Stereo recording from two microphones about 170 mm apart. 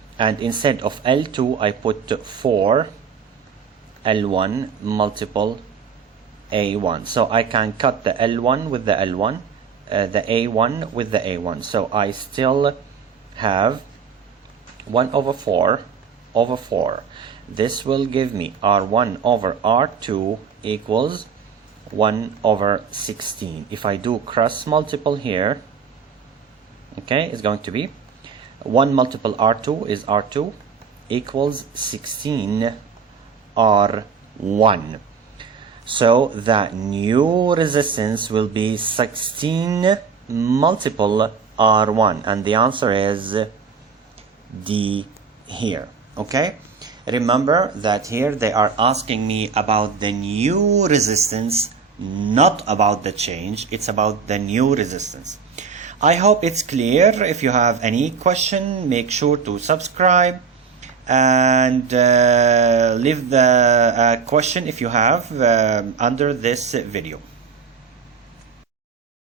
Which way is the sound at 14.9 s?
25° right (ahead or behind).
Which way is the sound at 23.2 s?
30° right (ahead or behind).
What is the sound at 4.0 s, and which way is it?
Speech, 30° right (ahead or behind).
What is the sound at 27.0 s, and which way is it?
Speech, 30° right (ahead or behind).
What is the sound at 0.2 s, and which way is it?
Speech, 30° right (ahead or behind).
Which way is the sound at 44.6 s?
30° right (ahead or behind).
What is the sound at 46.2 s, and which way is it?
Speech, 25° right (ahead or behind).